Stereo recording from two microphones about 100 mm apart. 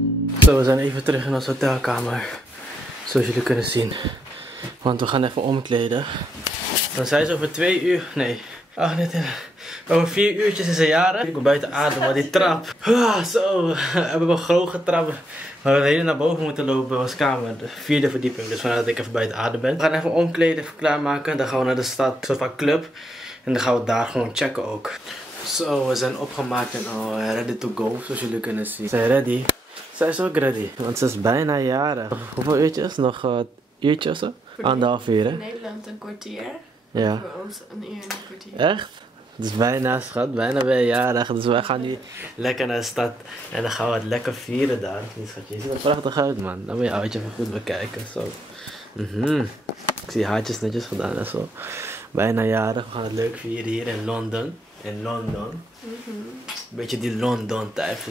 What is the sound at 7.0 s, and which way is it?
A man's voice, 10° right (ahead or behind).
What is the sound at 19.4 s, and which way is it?
Speech, 5° right (ahead or behind).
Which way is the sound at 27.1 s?
5° right (ahead or behind).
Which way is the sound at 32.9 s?
55° right (ahead or behind).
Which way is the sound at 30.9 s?
30° right (ahead or behind).